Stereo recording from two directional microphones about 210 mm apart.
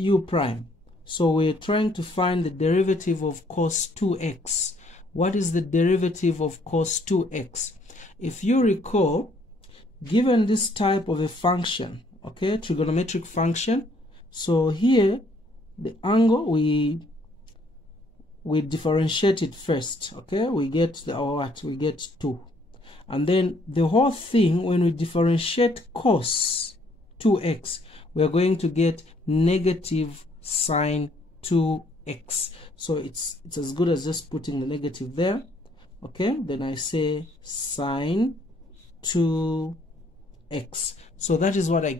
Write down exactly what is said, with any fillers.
u prime. So we're trying to find the derivative of cos two x. What is the derivative of cos two x? If you recall, given this type of a function, okay, trigonometric function, so here the angle, we we differentiate it first, okay, we get the, or what, we get two. And then the whole thing, when we differentiate cos two x, we are going to get negative sine two x. So it's it's as good as just putting the negative there, okay. Then I say sine two x. So that is what I get.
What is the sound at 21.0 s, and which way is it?
A woman's voice, 25° left (ahead or behind).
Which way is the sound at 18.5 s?
25° left (ahead or behind).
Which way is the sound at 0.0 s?
25° left (ahead or behind).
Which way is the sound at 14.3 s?
20° left (ahead or behind).